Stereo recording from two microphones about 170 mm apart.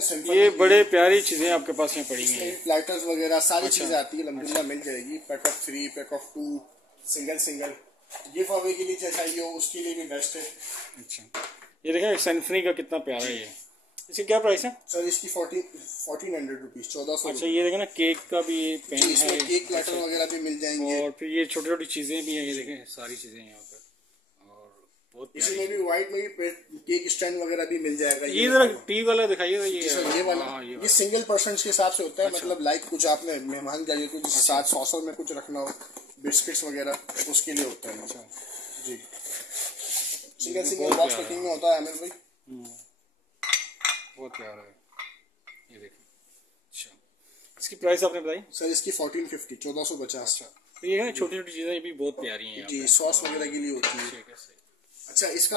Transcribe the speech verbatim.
ये बड़े प्यारी चीजें आपके पास में पड़ी हैं, प्लेटर्स वगैरह सारी अच्छा। चीजें आती है अल्हम्दुलिल्लाह मिल जाएगी। Pack of three, pack of to, single single, gift away के लिए जैसा ये हो उसके लिए भी बेस्ट है। अच्छा ये देखें सिम्फनी का कितना प्यारा है, ये इसकी क्या प्राइस है सर? इसकी फोर्टी फोर्टीन हंड्रेड रुपीज, चौदह सौ। अच्छा ये देखें ना केक का भी ये पेन है, केक प्लेटर वगैरह भी मिल जाएंगे और फिर ये छोटी छोटी चीजें भी हैं, ये देखें सारी चीजें यहाँ पर। इसमें भी व्हाइट में भी केक स्टैंड वगैरह भी मिल जाएगा। ये जरा टी वाला दिखाइए ये ये वाला आ, ये, ये सिंगल पर्सन के हिसाब से होता है। अच्छा। मतलब लाइक कुछ आपने मेहमान का कुछ अच्छा। साथ सॉसर में कुछ रखना हो, बिस्किट्स वगैरह उसके लिए होता है। अच्छा जी सिंगल सिंगल बॉक्स पैकिंग में होता है अमिर भाई, बहुत प्यारा है ये देखिए। अच्छा इसकी प्राइस आपने बताई सर? इसकी फोर्टीन फिफ्टी, चौदह सौ पचास। ये छोटी छोटी चीजें भी बहुत प्यारी है जी, सॉस वगैरह के लिए होती है। अच्छा इसका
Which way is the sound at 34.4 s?
20° left (ahead or behind).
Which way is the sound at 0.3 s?
10° right (ahead or behind).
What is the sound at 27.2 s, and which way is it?
Speech, 35° left (ahead or behind).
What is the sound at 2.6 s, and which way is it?
Speech, 20° left (ahead or behind).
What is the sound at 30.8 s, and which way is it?
Speech, 40° left (ahead or behind).